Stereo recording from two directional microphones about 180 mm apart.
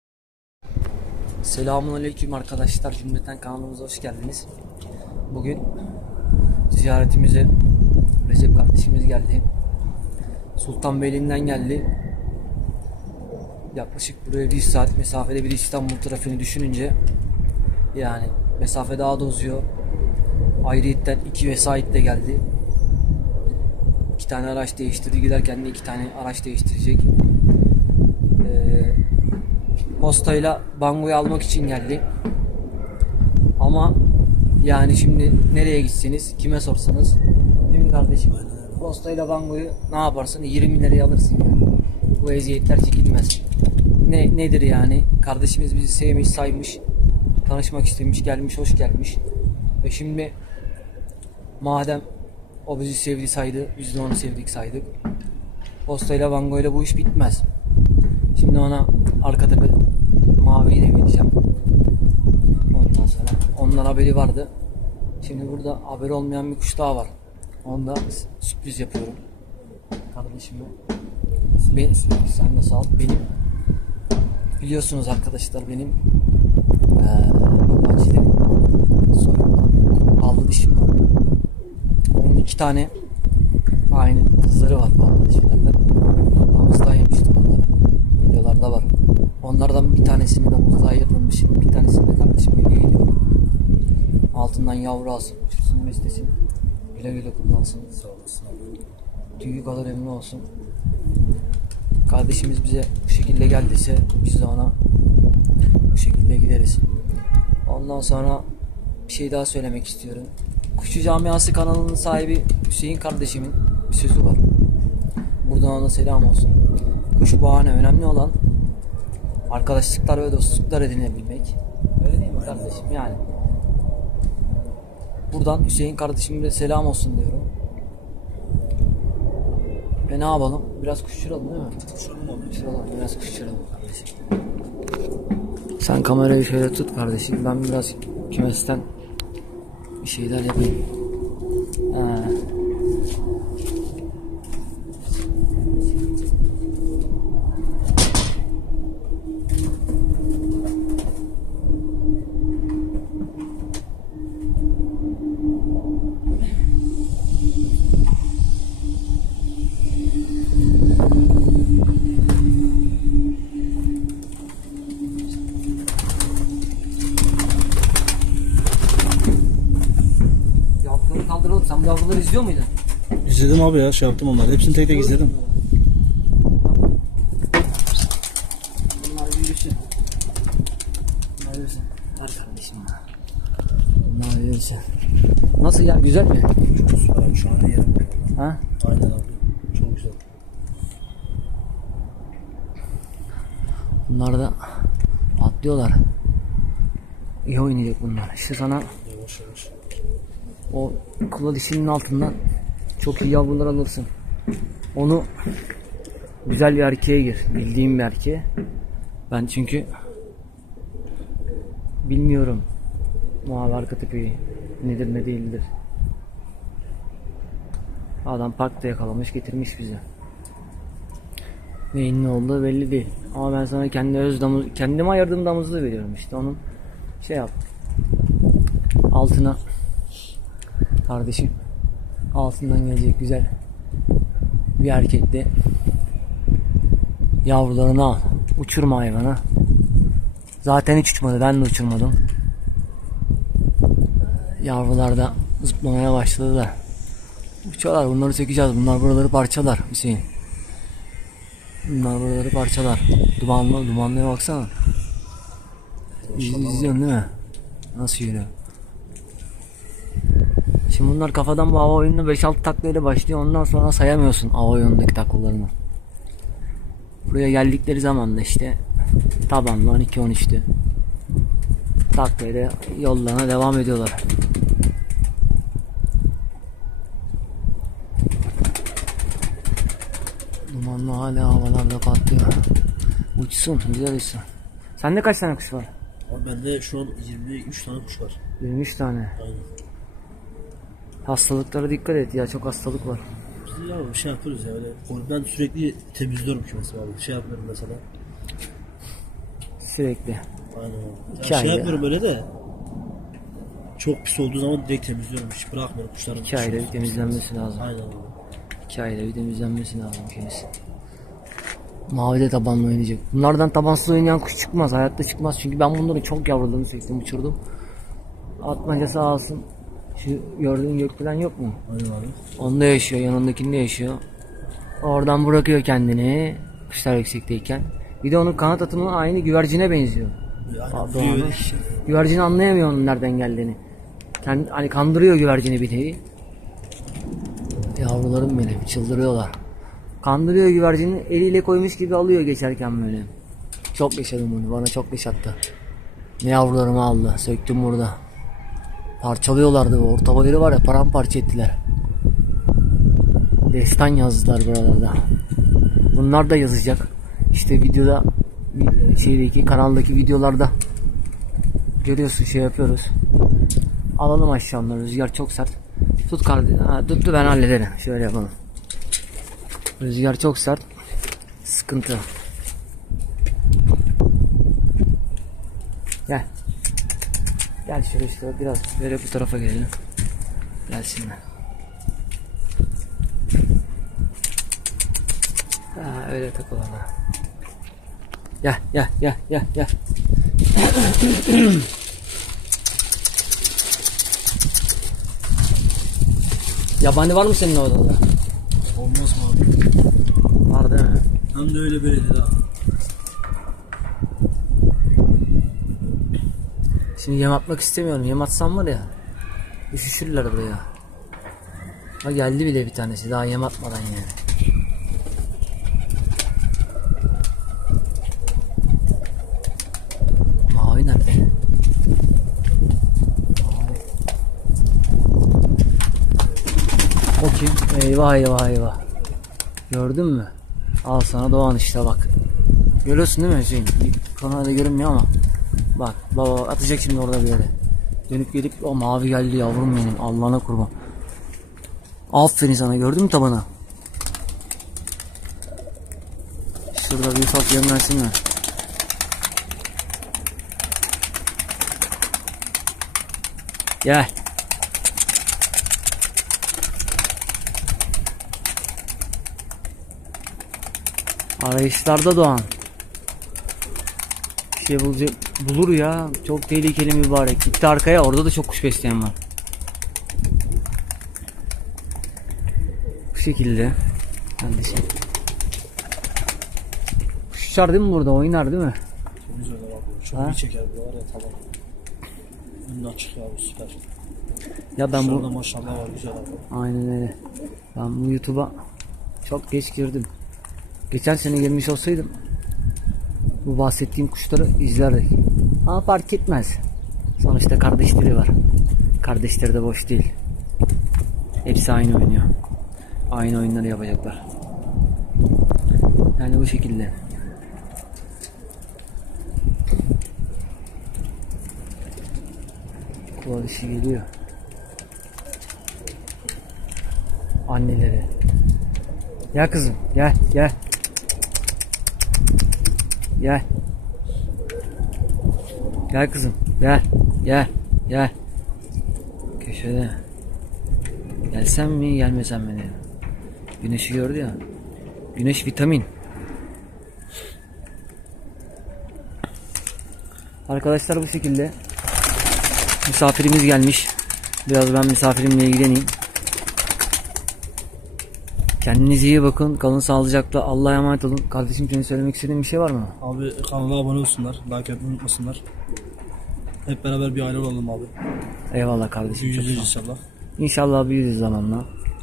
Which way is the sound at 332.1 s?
20° right (ahead or behind).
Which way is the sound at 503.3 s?
Centre (ahead or behind).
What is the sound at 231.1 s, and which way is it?
Speech, centre (ahead or behind).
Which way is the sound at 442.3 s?
20° left (ahead or behind).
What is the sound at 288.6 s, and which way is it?
A man's voice, 15° right (ahead or behind).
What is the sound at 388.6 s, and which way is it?
Speech, 10° left (ahead or behind).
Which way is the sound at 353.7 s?
10° right (ahead or behind).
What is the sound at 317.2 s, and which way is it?
Speech, centre (ahead or behind).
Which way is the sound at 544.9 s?
10° right (ahead or behind).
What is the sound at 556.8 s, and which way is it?
Speech, 35° right (ahead or behind).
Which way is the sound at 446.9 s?
10° left (ahead or behind).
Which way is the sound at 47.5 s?
Centre (ahead or behind).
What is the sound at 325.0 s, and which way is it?
A man's voice, 15° right (ahead or behind).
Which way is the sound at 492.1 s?
15° right (ahead or behind).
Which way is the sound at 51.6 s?
Centre (ahead or behind).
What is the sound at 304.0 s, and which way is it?
Speech, 50° right (ahead or behind).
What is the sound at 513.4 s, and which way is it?
Speech, 15° right (ahead or behind).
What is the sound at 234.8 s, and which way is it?
Speech, 5° left (ahead or behind).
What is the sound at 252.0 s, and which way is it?
Speech, centre (ahead or behind).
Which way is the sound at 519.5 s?
15° right (ahead or behind).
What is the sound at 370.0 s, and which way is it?
Speech, 25° right (ahead or behind).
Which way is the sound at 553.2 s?
35° right (ahead or behind).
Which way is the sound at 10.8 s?
Centre (ahead or behind).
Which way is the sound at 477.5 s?
20° right (ahead or behind).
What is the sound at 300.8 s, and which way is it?
Speech, 40° right (ahead or behind).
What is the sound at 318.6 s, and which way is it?
A man's voice, 15° right (ahead or behind).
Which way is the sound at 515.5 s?
10° left (ahead or behind).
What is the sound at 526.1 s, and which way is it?
Speech, 10° right (ahead or behind).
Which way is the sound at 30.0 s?
Centre (ahead or behind).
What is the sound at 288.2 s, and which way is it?
Speech, 30° right (ahead or behind).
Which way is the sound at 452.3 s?
5° right (ahead or behind).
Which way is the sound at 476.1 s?
5° left (ahead or behind).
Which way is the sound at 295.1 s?
55° right (ahead or behind).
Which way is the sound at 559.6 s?
35° right (ahead or behind).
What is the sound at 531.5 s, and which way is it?
Speech, 5° right (ahead or behind).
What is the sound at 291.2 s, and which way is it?
A man's voice, 10° right (ahead or behind).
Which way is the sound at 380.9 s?
Centre (ahead or behind).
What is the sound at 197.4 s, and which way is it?
Speech, 15° right (ahead or behind).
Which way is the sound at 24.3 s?
Centre (ahead or behind).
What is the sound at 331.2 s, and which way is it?
A man's voice, 45° right (ahead or behind).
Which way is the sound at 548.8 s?
10° right (ahead or behind).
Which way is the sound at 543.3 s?
Centre (ahead or behind).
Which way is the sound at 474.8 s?
20° right (ahead or behind).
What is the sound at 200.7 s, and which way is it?
Speech, 15° right (ahead or behind).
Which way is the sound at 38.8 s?
5° left (ahead or behind).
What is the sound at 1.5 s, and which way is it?
Speech, centre (ahead or behind).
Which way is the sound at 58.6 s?
Centre (ahead or behind).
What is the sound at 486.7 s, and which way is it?
Speech, 15° right (ahead or behind).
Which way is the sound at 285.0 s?
15° right (ahead or behind).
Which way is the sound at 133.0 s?
Centre (ahead or behind).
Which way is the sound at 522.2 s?
15° right (ahead or behind).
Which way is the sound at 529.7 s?
5° right (ahead or behind).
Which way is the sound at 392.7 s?
20° left (ahead or behind).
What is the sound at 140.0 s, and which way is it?
Speech, 50° left (ahead or behind).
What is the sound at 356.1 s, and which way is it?
Speech, 10° right (ahead or behind).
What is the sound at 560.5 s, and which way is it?
Speech, 10° right (ahead or behind).